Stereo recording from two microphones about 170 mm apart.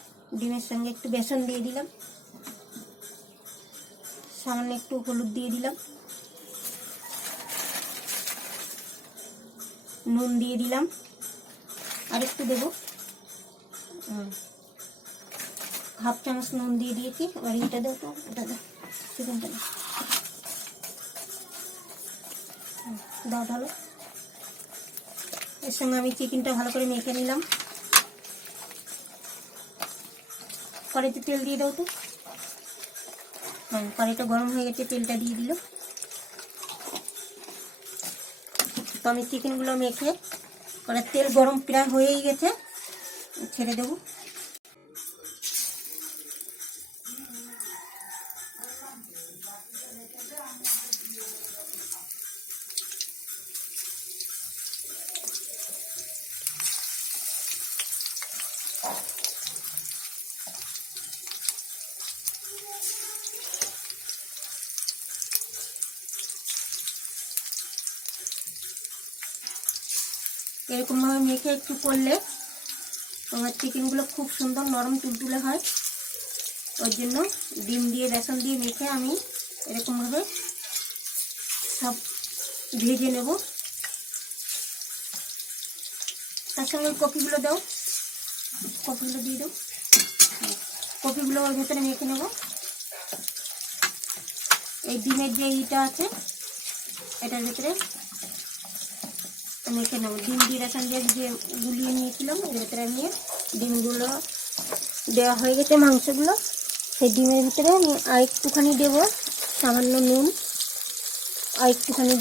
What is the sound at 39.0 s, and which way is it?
A woman's voice, centre (ahead or behind).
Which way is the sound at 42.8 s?
Centre (ahead or behind).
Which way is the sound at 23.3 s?
15° right (ahead or behind).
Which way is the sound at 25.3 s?
15° right (ahead or behind).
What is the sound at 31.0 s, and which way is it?
Speech, 20° right (ahead or behind).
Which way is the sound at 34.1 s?
15° right (ahead or behind).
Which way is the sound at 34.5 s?
Centre (ahead or behind).